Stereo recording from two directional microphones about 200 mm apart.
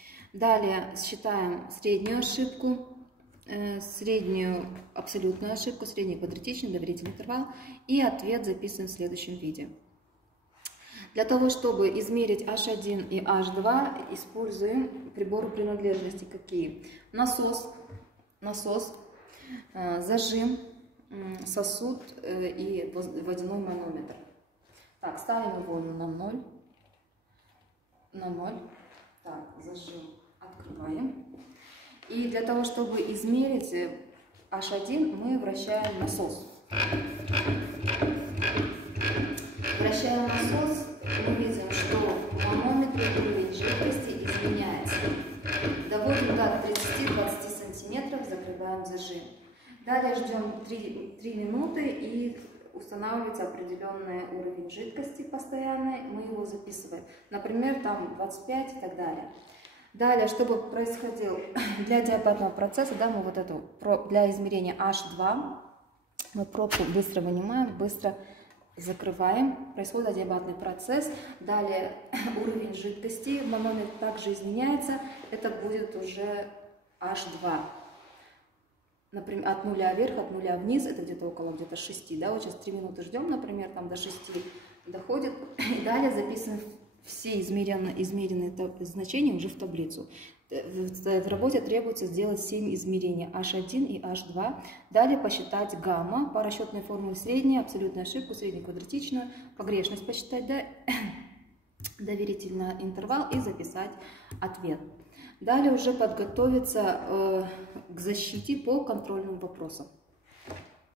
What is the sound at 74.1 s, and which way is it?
A woman's voice, 60° right (ahead or behind).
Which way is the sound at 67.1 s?
40° right (ahead or behind).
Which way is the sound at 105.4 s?
50° right (ahead or behind).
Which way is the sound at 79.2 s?
60° right (ahead or behind).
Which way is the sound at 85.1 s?
60° right (ahead or behind).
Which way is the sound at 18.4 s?
40° right (ahead or behind).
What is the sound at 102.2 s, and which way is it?
A woman's voice, 50° right (ahead or behind).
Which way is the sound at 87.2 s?
50° right (ahead or behind).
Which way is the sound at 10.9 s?
50° right (ahead or behind).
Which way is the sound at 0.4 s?
50° right (ahead or behind).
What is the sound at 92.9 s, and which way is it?
A woman's voice, 45° right (ahead or behind).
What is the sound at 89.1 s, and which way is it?
A woman's voice, 40° right (ahead or behind).